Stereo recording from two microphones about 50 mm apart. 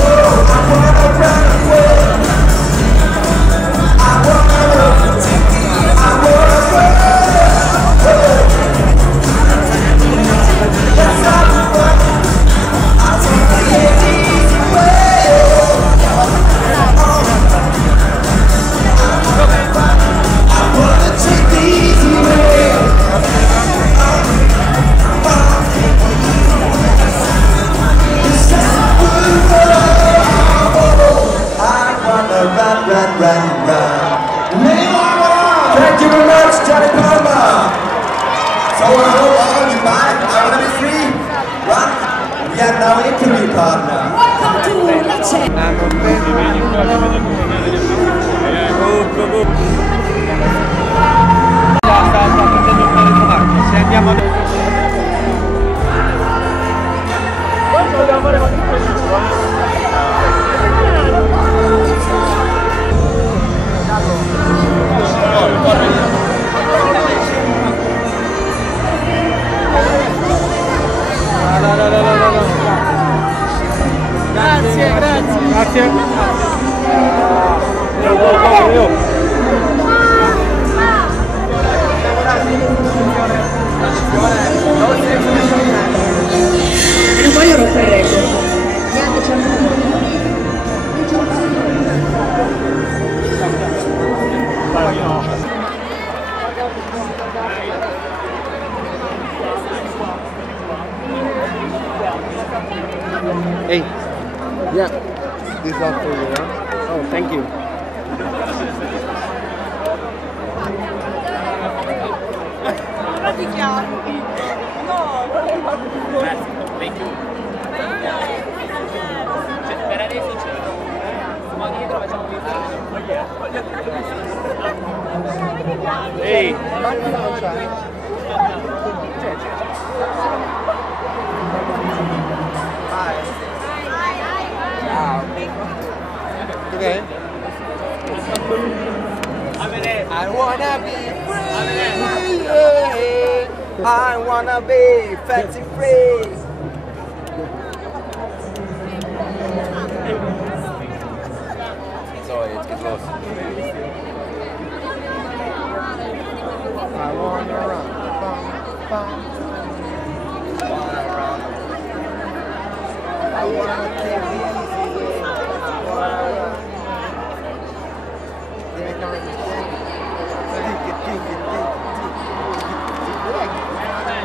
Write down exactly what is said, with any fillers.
Thank you very much, Johnny Palmer. So I hope all of you back. I want to be free. One, we have now interview partner. Welcome to Lecce. Se andiamo grazie, grazie. Grazie. Io, io, io. Non voglio rompere il record. Niente, c'è un Hey, yeah, this is all for you, huh? Oh, thank you. Thank you. Per adesso c'è ma dietro facciamo ehi okay. I wanna be free. I wanna be fancy free. So, jetzt geht's los. I wanna run. I wanna keep the easy way. Take it, take it, take it.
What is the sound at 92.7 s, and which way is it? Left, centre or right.
Music, left.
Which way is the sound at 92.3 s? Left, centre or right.
Centre.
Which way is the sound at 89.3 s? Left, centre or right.
Right.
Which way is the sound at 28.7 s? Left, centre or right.
Centre.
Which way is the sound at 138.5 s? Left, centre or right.
Centre.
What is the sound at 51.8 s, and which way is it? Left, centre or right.
Vehicle, left.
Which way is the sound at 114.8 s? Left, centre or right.
Right.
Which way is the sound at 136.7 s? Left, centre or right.
Centre.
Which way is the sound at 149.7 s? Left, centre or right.
Centre.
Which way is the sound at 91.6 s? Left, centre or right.
Centre.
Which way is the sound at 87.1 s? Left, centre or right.
Right.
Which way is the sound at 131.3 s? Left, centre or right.
Centre.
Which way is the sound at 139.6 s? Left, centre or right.
Centre.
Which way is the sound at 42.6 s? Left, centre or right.
Centre.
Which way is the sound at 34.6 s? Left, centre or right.
Centre.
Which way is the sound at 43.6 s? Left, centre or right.
Centre.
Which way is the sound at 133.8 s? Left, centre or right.
Centre.